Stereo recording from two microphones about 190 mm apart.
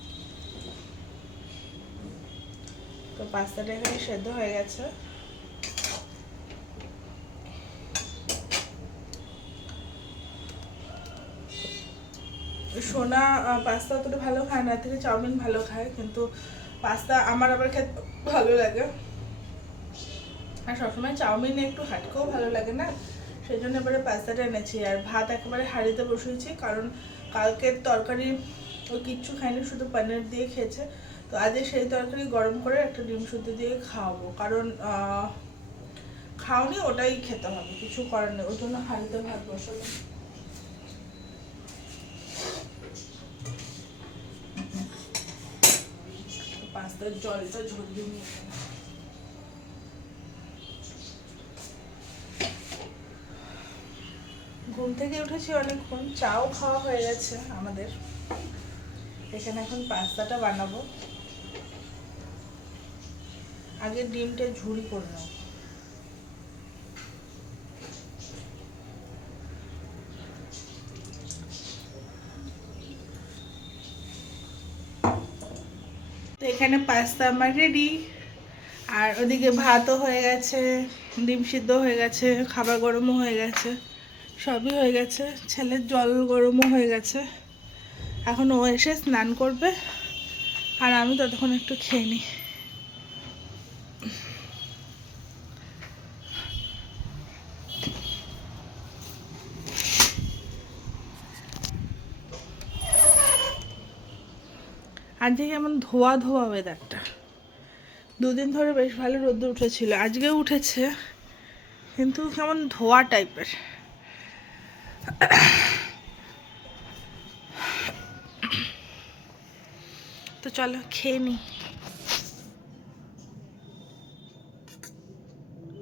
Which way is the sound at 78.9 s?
5° right (ahead or behind).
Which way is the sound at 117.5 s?
Centre (ahead or behind).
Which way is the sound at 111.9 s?
15° right (ahead or behind).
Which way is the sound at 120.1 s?
Centre (ahead or behind).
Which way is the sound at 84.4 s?
5° right (ahead or behind).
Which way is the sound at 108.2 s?
Centre (ahead or behind).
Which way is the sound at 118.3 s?
5° right (ahead or behind).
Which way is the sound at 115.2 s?
15° right (ahead or behind).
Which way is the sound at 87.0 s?
30° right (ahead or behind).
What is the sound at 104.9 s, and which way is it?
Speech, 10° right (ahead or behind).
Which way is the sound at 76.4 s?
10° left (ahead or behind).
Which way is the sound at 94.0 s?
20° right (ahead or behind).